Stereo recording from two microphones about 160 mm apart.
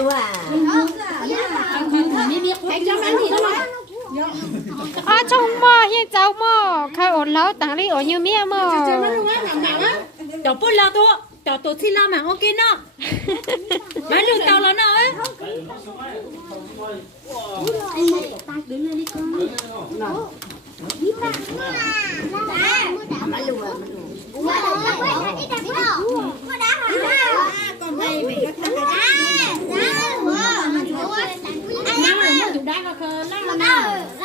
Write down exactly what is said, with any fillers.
à trong mò hiện cháu mò khai ổn lâu tặng đi ổn nhiều mía mò cháu bút lo thôi cháu tổ xin lo mà ok nó mấy lượt tàu lo nó ấy đứng lên đi con con đây mày có thằng nào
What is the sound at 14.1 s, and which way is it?
A woman's voice, 90° left.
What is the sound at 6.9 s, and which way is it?
A woman's voice, 20° left (ahead or behind).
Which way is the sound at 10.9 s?
90° left.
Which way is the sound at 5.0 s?
25° left (ahead or behind).